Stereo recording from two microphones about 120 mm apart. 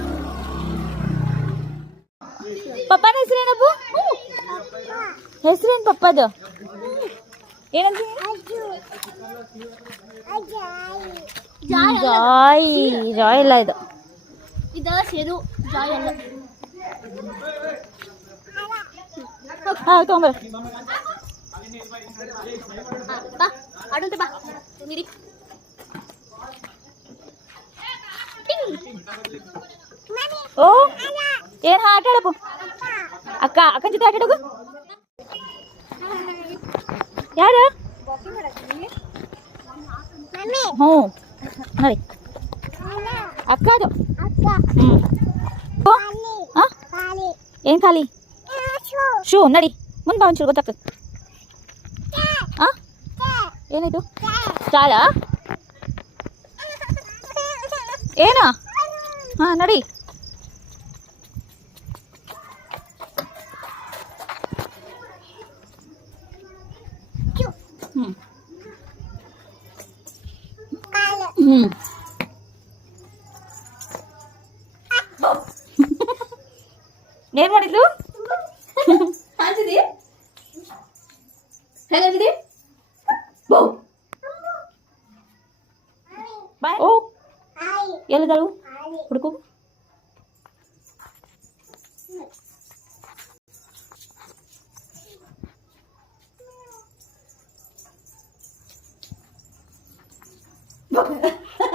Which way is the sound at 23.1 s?
35° left (ahead or behind).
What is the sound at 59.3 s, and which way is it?
Speech, 20° right (ahead or behind).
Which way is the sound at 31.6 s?
35° right (ahead or behind).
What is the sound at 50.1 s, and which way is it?
Speech, 65° right (ahead or behind).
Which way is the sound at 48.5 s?
5° right (ahead or behind).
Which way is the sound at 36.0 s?
65° right (ahead or behind).